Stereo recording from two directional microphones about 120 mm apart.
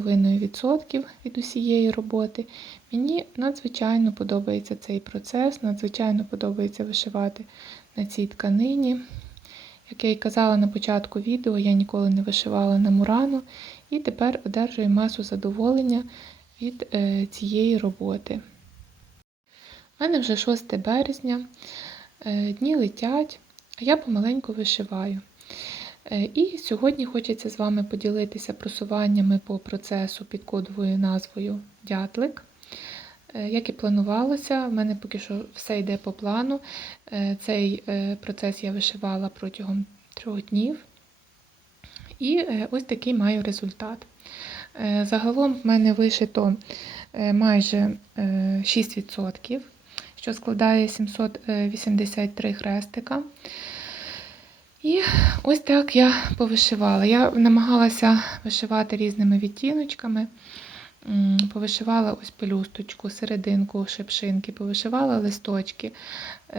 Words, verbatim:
відсотків від усієї роботи. Мені надзвичайно подобається цей процес, надзвичайно подобається вишивати на цій тканині. Як я і казала на початку відео, я ніколи не вишивала на мурану і тепер одержую масу задоволення від е, цієї роботи. У мене вже шосте березня, е, дні летять, а я помаленьку вишиваю. Е, і сьогодні хочеться з вами поділитися просуваннями по процесу під кодовою назвою «Дятлик». Як і планувалося, в мене поки що все йде по плану. Цей процес я вишивала протягом трьох днів. І ось такий маю результат. Загалом в мене вишито майже шість відсотків, що складає сімсот вісімдесят три хрестика. І ось так я повишивала. Я намагалася вишивати різними відтіночками. Повишивала ось пелюсточку, серединку шипшинки, повишивала листочки.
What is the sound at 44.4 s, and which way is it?
Speech, 15° right (ahead or behind).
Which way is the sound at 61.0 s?
Centre (ahead or behind).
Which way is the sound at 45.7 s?
30° right (ahead or behind).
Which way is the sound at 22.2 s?
25° right (ahead or behind).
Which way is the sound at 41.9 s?
15° right (ahead or behind).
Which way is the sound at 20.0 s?
30° right (ahead or behind).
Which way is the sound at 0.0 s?
25° right (ahead or behind).